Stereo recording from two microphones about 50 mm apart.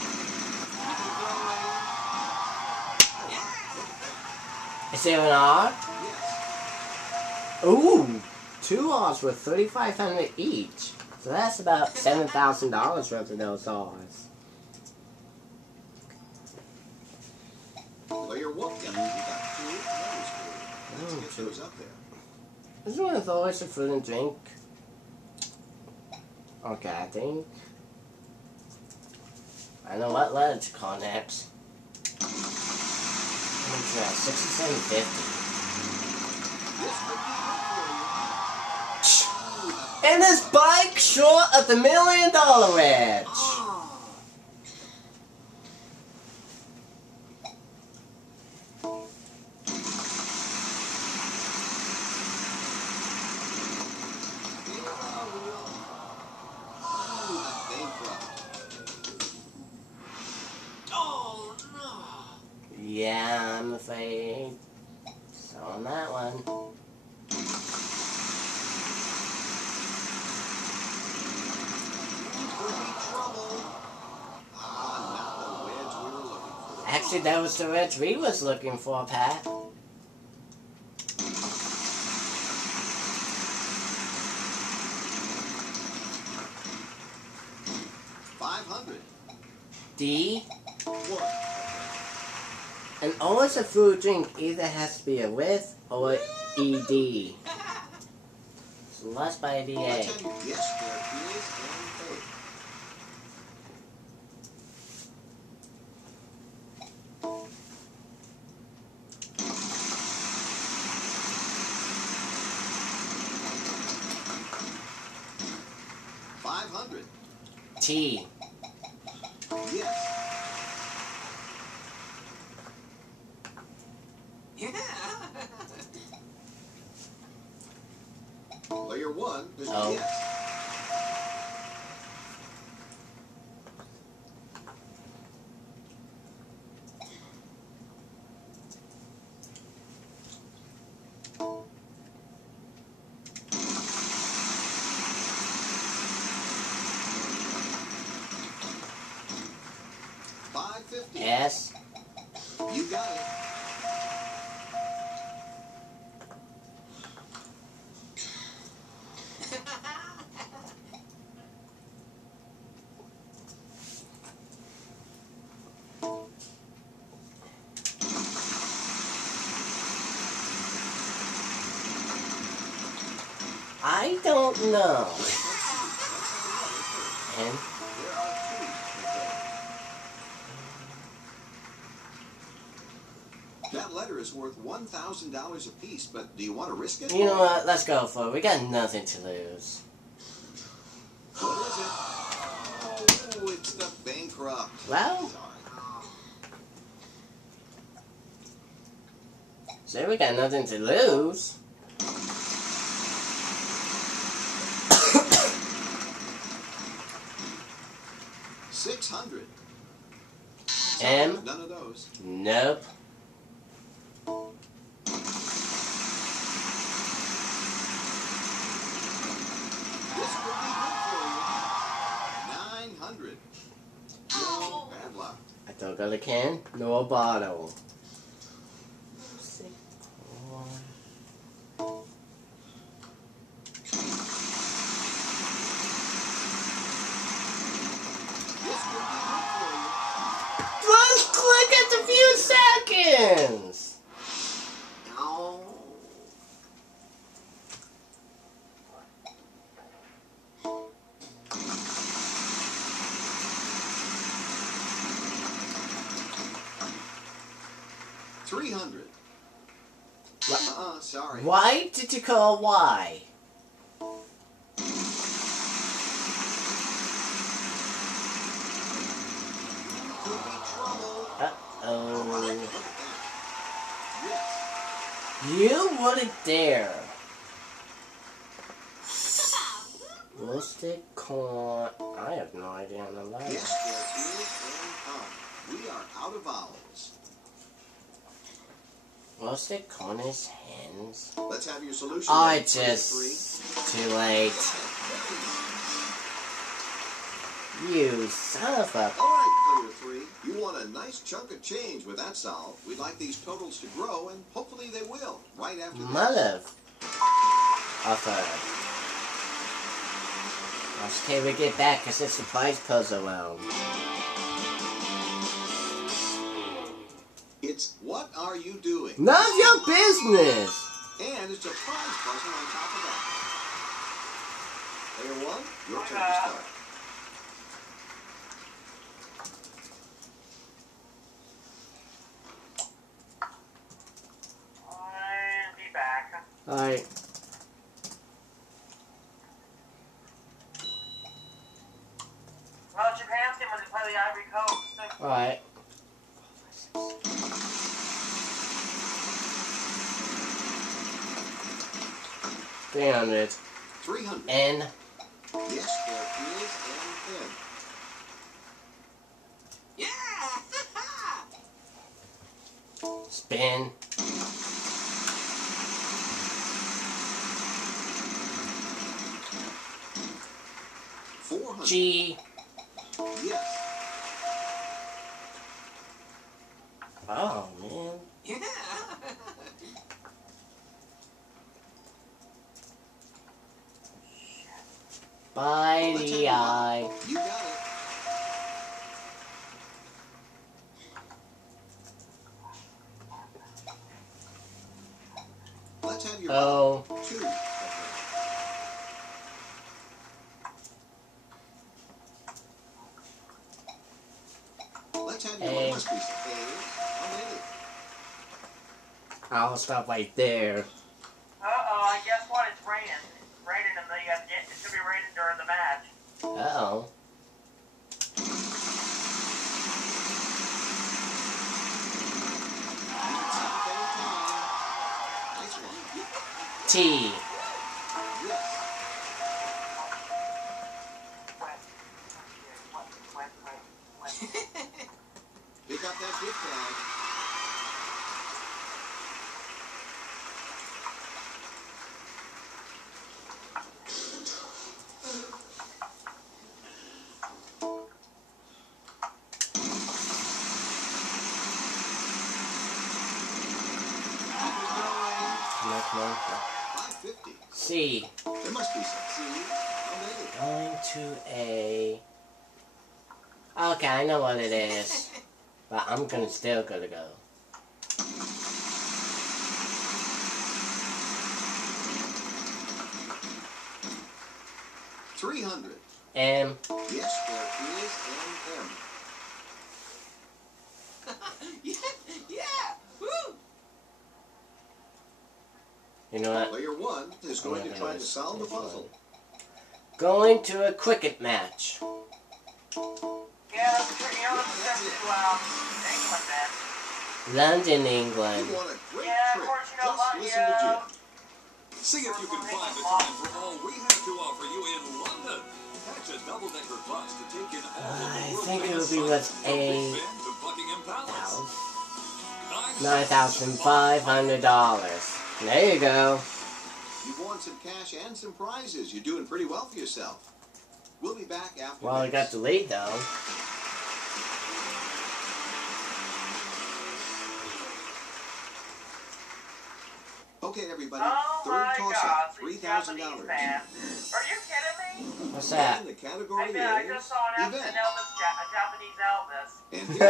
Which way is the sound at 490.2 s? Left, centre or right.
Right.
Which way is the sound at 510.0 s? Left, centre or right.
Centre.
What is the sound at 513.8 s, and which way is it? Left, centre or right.
Speech, right.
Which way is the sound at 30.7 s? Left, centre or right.
Right.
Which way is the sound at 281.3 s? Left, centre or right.
Centre.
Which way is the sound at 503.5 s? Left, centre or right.
Centre.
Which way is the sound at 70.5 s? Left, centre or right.
Centre.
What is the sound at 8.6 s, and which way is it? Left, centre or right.
Speech, right.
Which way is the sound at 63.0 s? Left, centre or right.
Right.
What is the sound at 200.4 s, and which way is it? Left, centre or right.
Speech, right.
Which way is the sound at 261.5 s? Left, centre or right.
Right.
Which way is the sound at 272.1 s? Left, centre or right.
Centre.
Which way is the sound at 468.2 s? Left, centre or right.
Centre.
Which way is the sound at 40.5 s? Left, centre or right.
Right.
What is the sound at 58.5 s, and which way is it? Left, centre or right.
Music, centre.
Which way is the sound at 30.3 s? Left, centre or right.
Right.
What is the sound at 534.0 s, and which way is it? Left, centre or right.
Alarm, centre.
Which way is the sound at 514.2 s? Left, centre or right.
Right.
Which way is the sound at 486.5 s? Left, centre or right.
Centre.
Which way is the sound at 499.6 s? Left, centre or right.
Centre.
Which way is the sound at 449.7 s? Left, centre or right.
Centre.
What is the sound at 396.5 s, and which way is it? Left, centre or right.
Speech, centre.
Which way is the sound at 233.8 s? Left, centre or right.
Centre.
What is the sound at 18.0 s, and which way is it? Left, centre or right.
Music, centre.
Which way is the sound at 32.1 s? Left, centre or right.
Centre.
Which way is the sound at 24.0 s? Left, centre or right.
Right.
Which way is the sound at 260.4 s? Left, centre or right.
Centre.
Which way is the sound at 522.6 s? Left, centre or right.
Centre.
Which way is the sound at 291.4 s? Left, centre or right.
Centre.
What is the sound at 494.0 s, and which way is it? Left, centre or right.
Music, centre.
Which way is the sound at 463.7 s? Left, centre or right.
Right.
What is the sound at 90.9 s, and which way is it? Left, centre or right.
Music, centre.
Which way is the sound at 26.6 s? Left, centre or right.
Right.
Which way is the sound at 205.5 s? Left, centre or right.
Centre.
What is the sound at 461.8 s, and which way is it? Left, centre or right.
Speech, right.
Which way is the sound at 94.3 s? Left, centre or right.
Right.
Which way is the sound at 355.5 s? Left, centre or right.
Centre.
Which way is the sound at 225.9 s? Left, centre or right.
Right.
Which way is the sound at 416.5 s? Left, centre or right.
Right.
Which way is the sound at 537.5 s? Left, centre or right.
Centre.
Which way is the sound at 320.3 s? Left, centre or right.
Right.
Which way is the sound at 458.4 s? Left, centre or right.
Centre.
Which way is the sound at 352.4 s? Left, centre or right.
Centre.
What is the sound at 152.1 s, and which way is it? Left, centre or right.
Music, centre.